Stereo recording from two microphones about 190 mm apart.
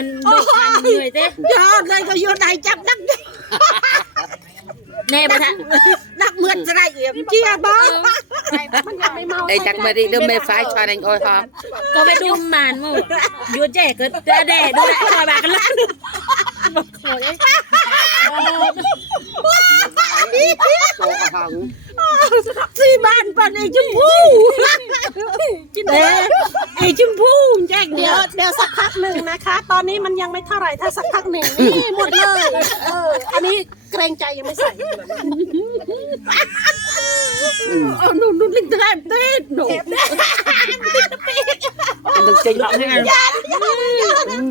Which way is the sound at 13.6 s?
50° left (ahead or behind).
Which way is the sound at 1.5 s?
65° right (ahead or behind).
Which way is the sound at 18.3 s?
40° left (ahead or behind).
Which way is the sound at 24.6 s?
65° right (ahead or behind).